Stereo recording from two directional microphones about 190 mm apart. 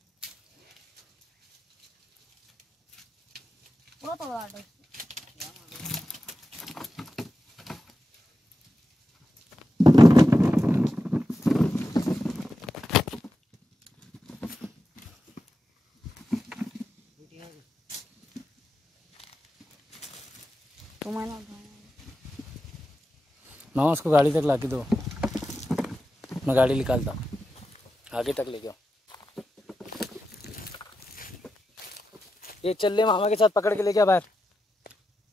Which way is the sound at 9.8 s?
20° right (ahead or behind).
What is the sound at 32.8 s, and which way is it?
Speech, 25° left (ahead or behind).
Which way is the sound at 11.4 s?
Centre (ahead or behind).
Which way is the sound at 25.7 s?
Centre (ahead or behind).